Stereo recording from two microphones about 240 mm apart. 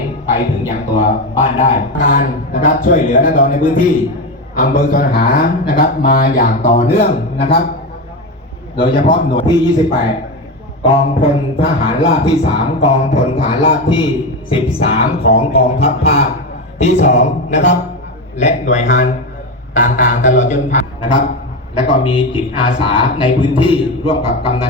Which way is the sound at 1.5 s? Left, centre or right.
Left.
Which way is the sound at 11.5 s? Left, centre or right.
Left.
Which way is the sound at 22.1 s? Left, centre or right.
Centre.